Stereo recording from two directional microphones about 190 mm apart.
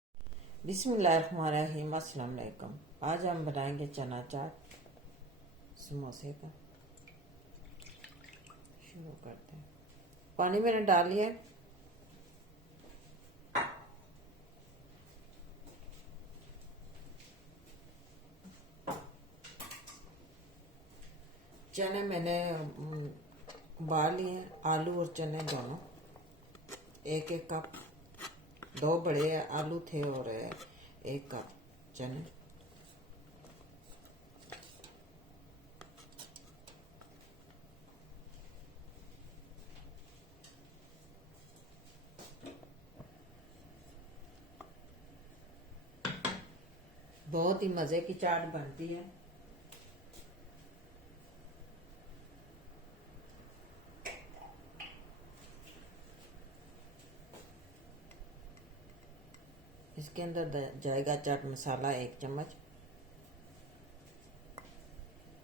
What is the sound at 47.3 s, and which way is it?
Speech, 45° right (ahead or behind).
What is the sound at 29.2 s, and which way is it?
Speech, 40° right (ahead or behind).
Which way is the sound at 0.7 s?
35° right (ahead or behind).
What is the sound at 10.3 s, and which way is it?
Speech, 45° right (ahead or behind).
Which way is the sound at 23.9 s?
40° right (ahead or behind).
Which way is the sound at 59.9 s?
40° right (ahead or behind).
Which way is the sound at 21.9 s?
35° right (ahead or behind).